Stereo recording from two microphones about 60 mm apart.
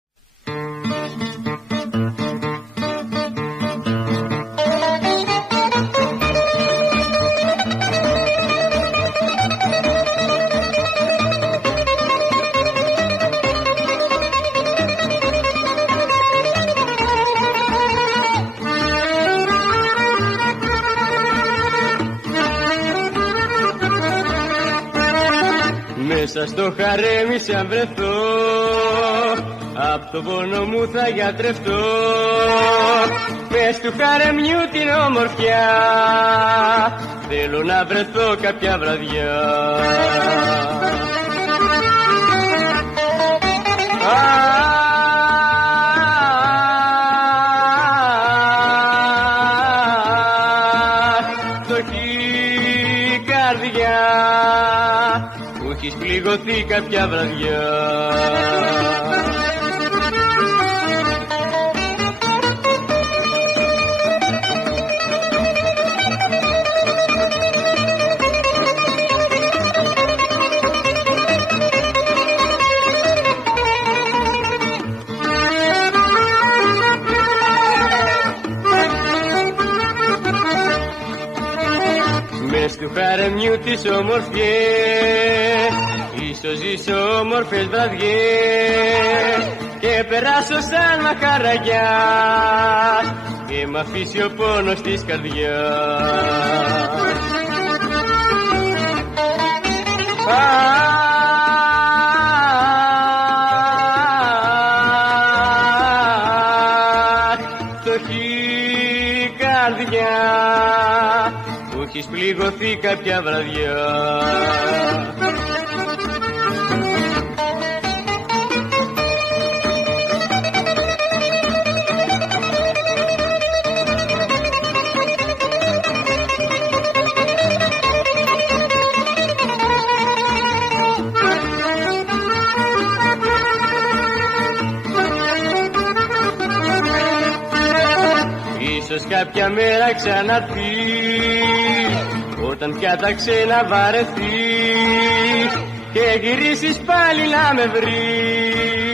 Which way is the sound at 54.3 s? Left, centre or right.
Centre.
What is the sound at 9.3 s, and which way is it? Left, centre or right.
Music, centre.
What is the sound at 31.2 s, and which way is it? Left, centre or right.
Music, centre.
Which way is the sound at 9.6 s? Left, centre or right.
Centre.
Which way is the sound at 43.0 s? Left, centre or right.
Centre.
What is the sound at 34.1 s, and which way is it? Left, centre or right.
Mantra, centre.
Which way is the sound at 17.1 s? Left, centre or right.
Centre.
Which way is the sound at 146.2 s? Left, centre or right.
Centre.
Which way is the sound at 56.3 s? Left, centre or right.
Centre.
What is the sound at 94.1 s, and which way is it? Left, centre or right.
Music, centre.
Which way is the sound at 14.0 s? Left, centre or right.
Centre.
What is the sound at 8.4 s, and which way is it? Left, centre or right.
Music, centre.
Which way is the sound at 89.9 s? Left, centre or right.
Centre.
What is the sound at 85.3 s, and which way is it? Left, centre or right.
Music, centre.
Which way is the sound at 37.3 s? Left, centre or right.
Centre.